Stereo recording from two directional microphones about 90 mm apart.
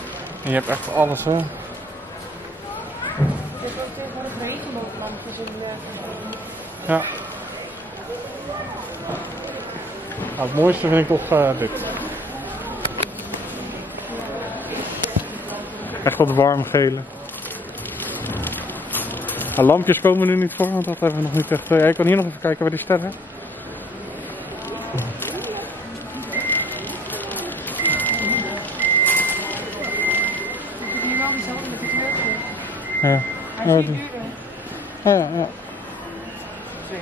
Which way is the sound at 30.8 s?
20° right (ahead or behind).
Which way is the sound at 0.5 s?
20° right (ahead or behind).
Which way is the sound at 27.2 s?
20° left (ahead or behind).